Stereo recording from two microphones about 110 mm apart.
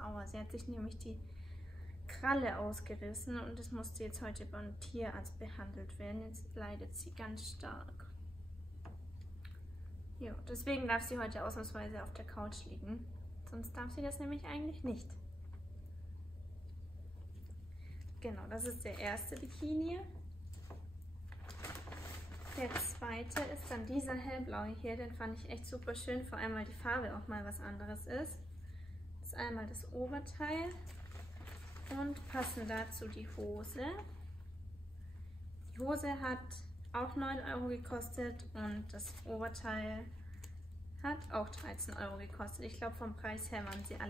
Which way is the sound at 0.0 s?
5° left (ahead or behind).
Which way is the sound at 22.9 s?
Centre (ahead or behind).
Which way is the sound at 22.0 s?
25° left (ahead or behind).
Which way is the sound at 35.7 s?
Centre (ahead or behind).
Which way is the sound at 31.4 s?
15° left (ahead or behind).